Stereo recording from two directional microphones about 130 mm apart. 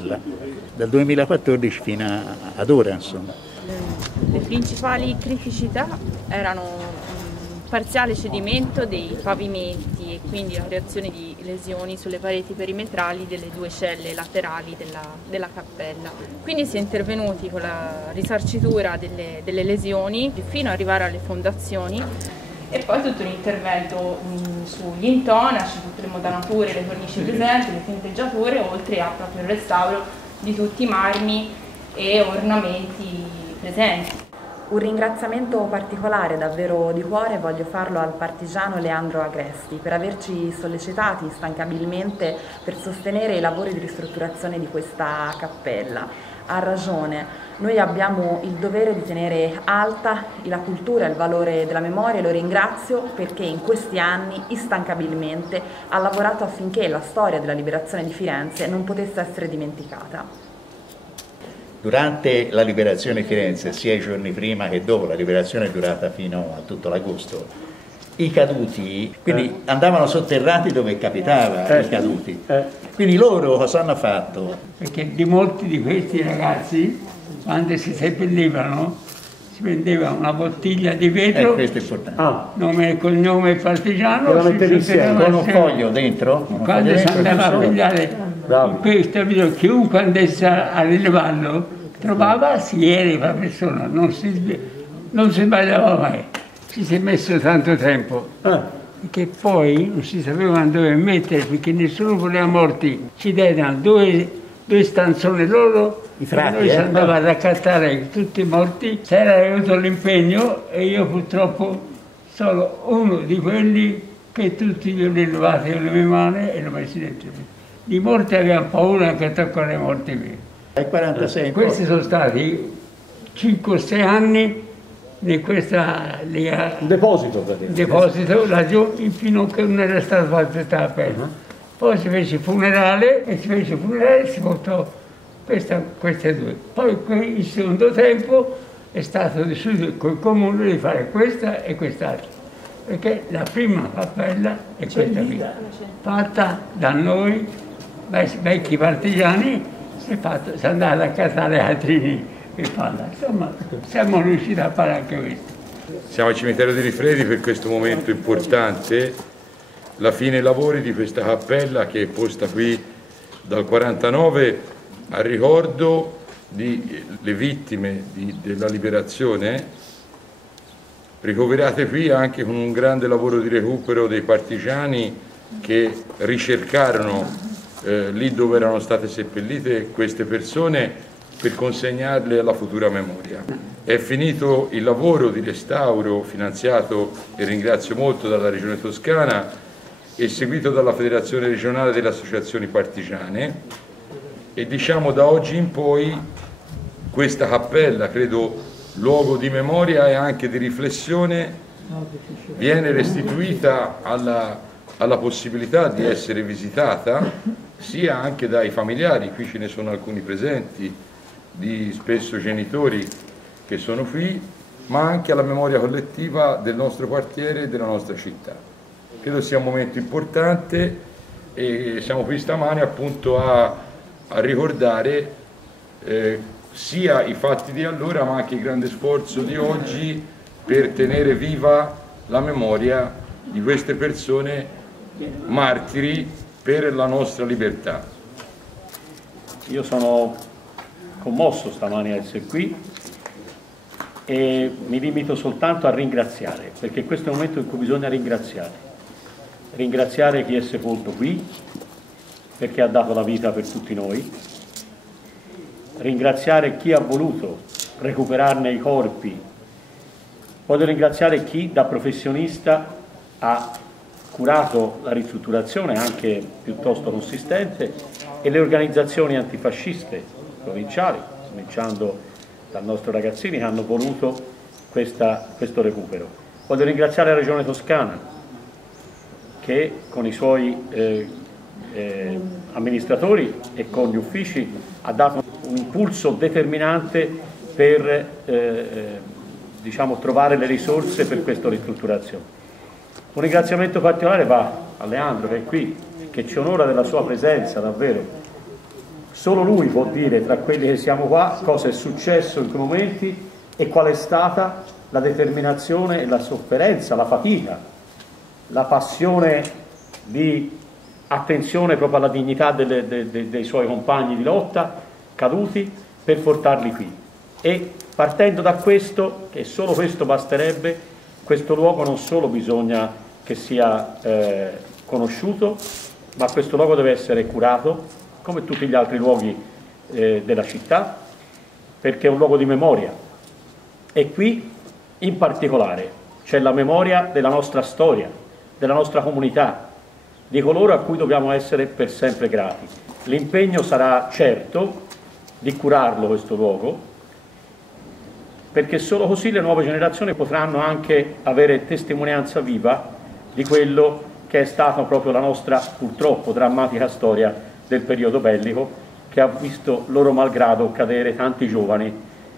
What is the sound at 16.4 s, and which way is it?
Speech, 10° right (ahead or behind).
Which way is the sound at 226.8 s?
5° right (ahead or behind).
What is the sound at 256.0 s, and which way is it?
Speech, 5° left (ahead or behind).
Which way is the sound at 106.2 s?
20° left (ahead or behind).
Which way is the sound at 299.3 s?
25° left (ahead or behind).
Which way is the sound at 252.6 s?
5° left (ahead or behind).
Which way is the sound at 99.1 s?
5° right (ahead or behind).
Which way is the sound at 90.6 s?
5° right (ahead or behind).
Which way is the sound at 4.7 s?
10° right (ahead or behind).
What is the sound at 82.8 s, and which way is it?
A man's voice, 5° right (ahead or behind).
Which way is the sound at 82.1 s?
20° left (ahead or behind).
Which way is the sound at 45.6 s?
5° right (ahead or behind).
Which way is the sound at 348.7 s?
5° left (ahead or behind).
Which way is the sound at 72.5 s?
10° left (ahead or behind).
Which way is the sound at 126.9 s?
30° left (ahead or behind).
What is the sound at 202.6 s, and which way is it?
A man's voice, centre (ahead or behind).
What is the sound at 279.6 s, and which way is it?
A man's voice, 5° left (ahead or behind).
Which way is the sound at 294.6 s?
Centre (ahead or behind).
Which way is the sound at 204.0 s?
Centre (ahead or behind).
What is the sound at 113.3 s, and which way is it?
A man's voice, 5° right (ahead or behind).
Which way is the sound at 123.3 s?
5° right (ahead or behind).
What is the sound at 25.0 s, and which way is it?
A woman's voice, 5° left (ahead or behind).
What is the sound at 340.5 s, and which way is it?
A man's voice, 5° left (ahead or behind).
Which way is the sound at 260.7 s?
5° left (ahead or behind).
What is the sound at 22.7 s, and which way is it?
Speech, 5° left (ahead or behind).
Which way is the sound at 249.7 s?
5° left (ahead or behind).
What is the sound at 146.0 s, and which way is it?
Speech, centre (ahead or behind).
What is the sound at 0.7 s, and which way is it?
Speech, 5° right (ahead or behind).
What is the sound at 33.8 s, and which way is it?
A woman's voice, 10° left (ahead or behind).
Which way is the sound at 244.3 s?
5° left (ahead or behind).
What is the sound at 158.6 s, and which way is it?
Speech, centre (ahead or behind).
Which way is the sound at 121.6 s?
20° right (ahead or behind).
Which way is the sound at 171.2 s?
Centre (ahead or behind).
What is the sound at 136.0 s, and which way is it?
Speech, centre (ahead or behind).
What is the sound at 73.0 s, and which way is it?
A man's voice, 5° right (ahead or behind).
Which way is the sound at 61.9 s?
Centre (ahead or behind).